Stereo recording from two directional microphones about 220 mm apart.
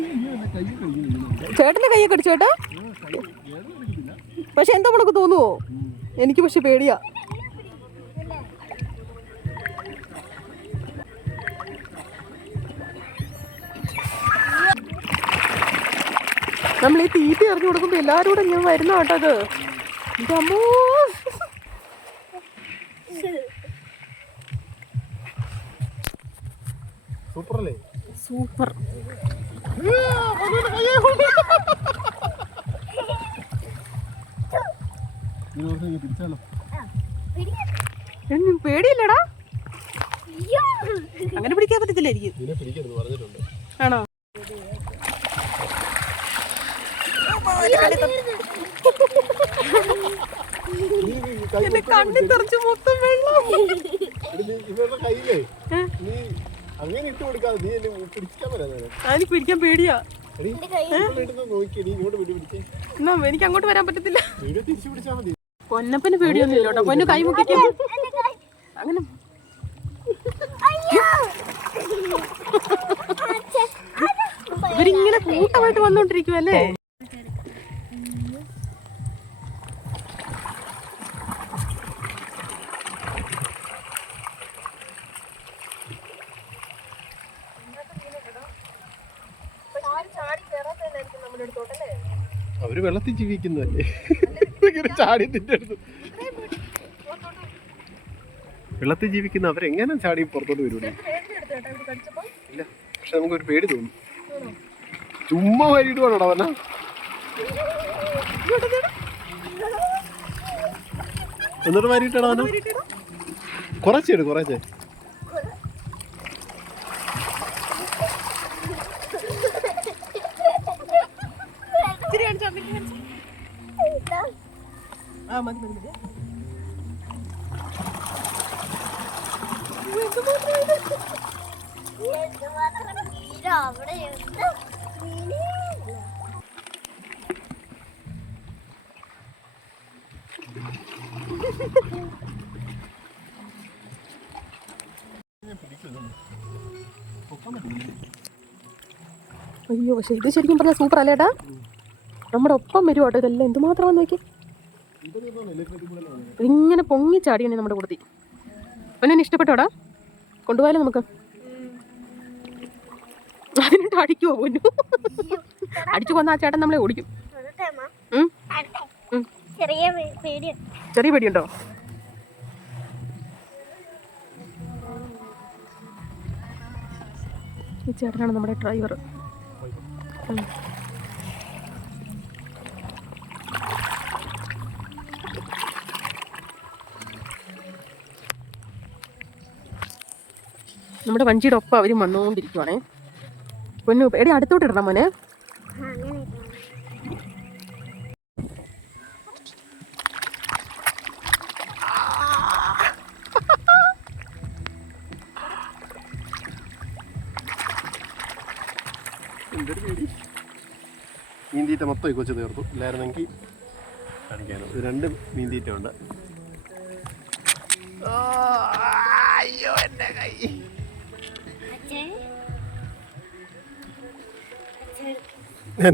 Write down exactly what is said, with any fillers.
ചേട്ടൻ്റെ കൈയൊക്കെ അടിച്ചു ചേട്ടാ? പക്ഷെ എന്താ നമുക്ക് തോന്നുവോ? എനിക്ക് പക്ഷെ പേടിയാ. നമ്മൾ ഈ തീറ്റി അറിഞ്ഞു കൊടുക്കുമ്പോ എല്ലാരും കൂടെ ഞാൻ വരുന്ന കേട്ടോ. അത് ഇതമ്മോ സൂപ്പറല്ലേ? സൂപ്പർ. പേടിയില്ലടാ? അങ്ങനെ പിടിക്കാൻ പറ്റത്തില്ലായിരിക്കും. ആണോ? എന്റെ കണ്ണിൽ തെറിച്ച് മൊത്തം വെള്ളം. എനിക്ക് പിടിക്കാൻ പേടിയാ. എനിക്ക് അങ്ങോട്ട് വരാൻ പറ്റത്തില്ല. പൊന്നപ്പന് പേടിയൊന്നും ഇല്ലോട്ടോ. പൊന്നു കൈ മുക്കിക്കാൻ അങ്ങനെ ഇവരിങ്ങനെ കൂട്ടമായിട്ട് വന്നോണ്ടിരിക്കുവല്ലേ. അവര് വെള്ളത്തിൽ ജീവിക്കുന്നതല്ലേ, ചാടി നിന്റെ അടുത്ത് വെള്ളത്തിൽ ജീവിക്കുന്ന അവരെങ്ങനെ ചാടി പുറത്തോട്ട് വരൂല? ഇല്ല, പക്ഷെ നമുക്കൊരു പേടി തോന്നും. ചുമ്മാ വരിയിട്ട് വേണോടാ പറഞ്ഞ എന്നിട്ട് വരിയിട്ടാണോ അവന? കുറച്ചേട് കുറച്ചേ അയ്യോ, പക്ഷെ ഇത് ശരിക്കും പറഞ്ഞാൽ സൂപ്പർ അല്ലേട്ടാ. നമ്മുടെ ഒപ്പം വരും കേട്ടോ. ഇതെല്ലാം എന്തുമാത്രമാണെന്ന് നോക്കി. ഇങ്ങനെ പൊങ്ങി ചാടിയാണ് നമ്മുടെ കൂടത്തി. അവനെ ഇഷ്ടപ്പെട്ടോടാ? കൊണ്ടുപോയാലോ നമുക്ക്? അതിനിട്ട് അടിക്കുവോ പൊന്നു? അടിച്ചു കൊന്ന ആ ചേട്ടൻ നമ്മളെ ഓടിക്കും. ചെറിയ പേടിയുണ്ടോ? ഈ ചേട്ടനാണ് നമ്മുടെ ഡ്രൈവർ. നമ്മുടെ വഞ്ചിയുടെ ഒപ്പം അവരും വന്നുകൊണ്ടിരിക്കുവാണേ. പൊന്നു എടി അടുത്തോട്ട് ഇടണം മോനെ. മീൻതീറ്റ മൊത്തം ഈ കൊച്ചു തീർത്തു. ഇല്ലായിരുന്നെങ്കിൽ കാണിക്കാനോ. ഇത് രണ്ട് മീൻതീറ്റ ഉണ്ട്. അയ്യോ എന്റെ കൈ.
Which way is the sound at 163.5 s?
5° right (ahead or behind).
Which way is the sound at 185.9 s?
5° right (ahead or behind).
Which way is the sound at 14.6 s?
15° right (ahead or behind).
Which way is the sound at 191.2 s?
5° right (ahead or behind).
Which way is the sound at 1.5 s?
20° right (ahead or behind).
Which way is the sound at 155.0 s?
80° left.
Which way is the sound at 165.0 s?
10° right (ahead or behind).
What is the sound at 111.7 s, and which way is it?
Speech, 5° left (ahead or behind).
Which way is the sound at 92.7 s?
5° right (ahead or behind).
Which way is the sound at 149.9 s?
20° right (ahead or behind).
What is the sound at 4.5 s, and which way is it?
Speech, 30° right (ahead or behind).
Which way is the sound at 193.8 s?
10° right (ahead or behind).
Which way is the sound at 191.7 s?
15° right (ahead or behind).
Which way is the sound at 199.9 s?
20° left (ahead or behind).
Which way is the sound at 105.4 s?
10° right (ahead or behind).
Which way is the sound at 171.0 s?
10° right (ahead or behind).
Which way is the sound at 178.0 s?
5° left (ahead or behind).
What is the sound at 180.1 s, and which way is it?
Rowboat, 40° right (ahead or behind).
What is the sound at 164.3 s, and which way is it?
Speech, 15° left (ahead or behind).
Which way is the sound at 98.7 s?
10° right (ahead or behind).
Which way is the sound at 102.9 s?
5° right (ahead or behind).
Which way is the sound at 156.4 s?
5° right (ahead or behind).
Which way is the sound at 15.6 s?
10° right (ahead or behind).